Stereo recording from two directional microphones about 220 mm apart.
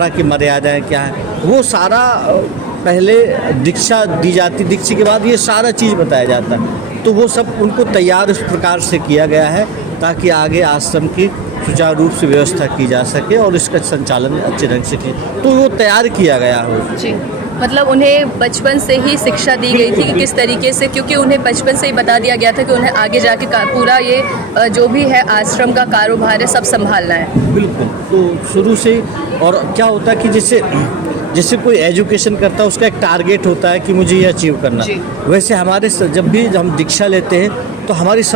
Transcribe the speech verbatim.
की मर्यादाएं क्या है, वो सारा पहले दीक्षा दी जाती, दीक्षा के बाद ये सारा चीज़ बताया जाता है। तो वो सब उनको तैयार इस प्रकार से किया गया है ताकि आगे आश्रम की सुचारू रूप से व्यवस्था की जा सके और इसका संचालन अच्छे ढंग से किए, तो वो तैयार किया गया हो। जी, मतलब उन्हें बचपन से ही शिक्षा दी गई थी कि किस तरीके से, क्योंकि उन्हें बचपन से ही बता दिया गया था कि उन्हें आगे जाके पूरा ये जो भी है आश्रम का कारोबार है सब संभालना है। बिल्कुल, तो शुरू से। और क्या होता है कि जैसे जैसे कोई एजुकेशन करता है उसका एक टारगेट होता है कि मुझे ये अचीव करना, वैसे हमारे जब भी हम दीक्षा लेते हैं तो हमारी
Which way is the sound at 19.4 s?
40° right (ahead or behind).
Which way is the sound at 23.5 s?
45° right (ahead or behind).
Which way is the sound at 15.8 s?
55° right (ahead or behind).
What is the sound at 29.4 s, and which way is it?
Speech, 55° right (ahead or behind).